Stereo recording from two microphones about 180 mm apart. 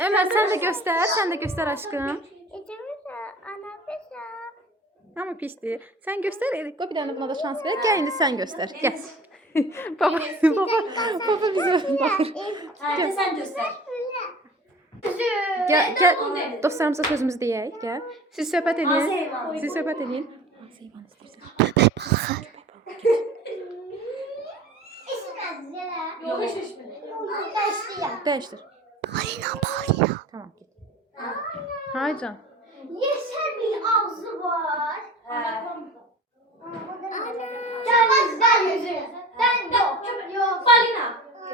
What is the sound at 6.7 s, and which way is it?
A woman's voice, 25° right (ahead or behind).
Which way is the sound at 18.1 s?
5° right (ahead or behind).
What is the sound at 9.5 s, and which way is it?
A woman's voice, 15° left (ahead or behind).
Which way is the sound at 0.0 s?
10° right (ahead or behind).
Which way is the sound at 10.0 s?
10° right (ahead or behind).